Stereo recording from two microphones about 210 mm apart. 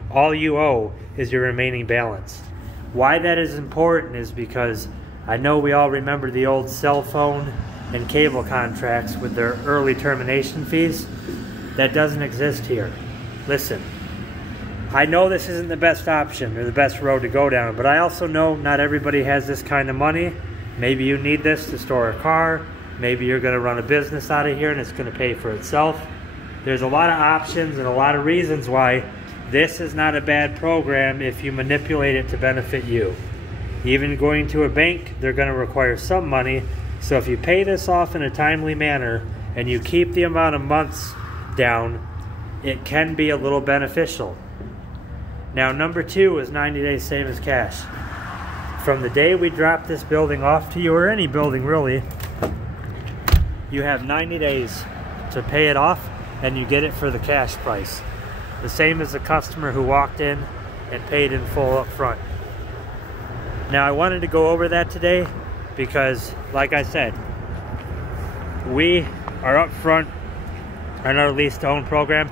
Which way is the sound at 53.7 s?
15° right (ahead or behind).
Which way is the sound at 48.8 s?
15° right (ahead or behind).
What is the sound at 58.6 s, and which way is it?
Speech, 10° right (ahead or behind).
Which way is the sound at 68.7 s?
10° left (ahead or behind).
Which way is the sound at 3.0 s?
15° right (ahead or behind).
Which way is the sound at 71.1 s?
10° left (ahead or behind).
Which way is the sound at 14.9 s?
10° right (ahead or behind).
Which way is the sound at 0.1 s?
Centre (ahead or behind).